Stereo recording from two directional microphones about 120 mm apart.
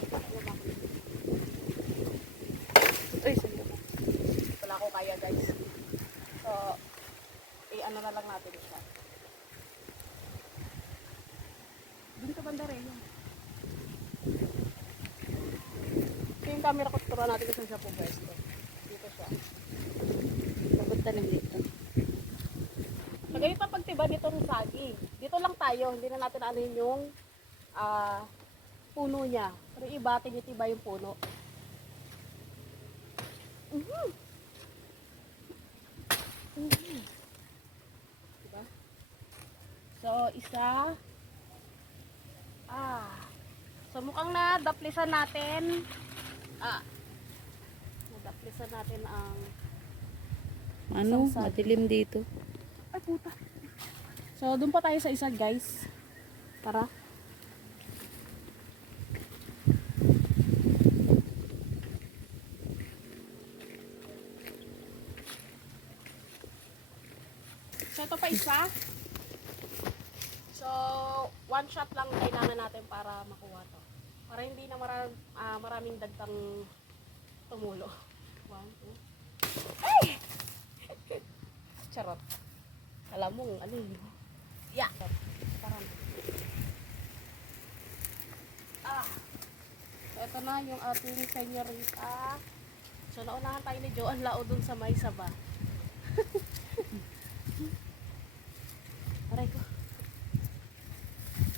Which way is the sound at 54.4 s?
40° right (ahead or behind).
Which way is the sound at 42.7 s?
Centre (ahead or behind).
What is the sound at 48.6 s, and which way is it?
Speech, 10° right (ahead or behind).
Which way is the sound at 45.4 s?
15° left (ahead or behind).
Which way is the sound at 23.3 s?
15° right (ahead or behind).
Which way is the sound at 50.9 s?
75° right (ahead or behind).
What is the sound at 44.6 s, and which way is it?
Speech, 5° right (ahead or behind).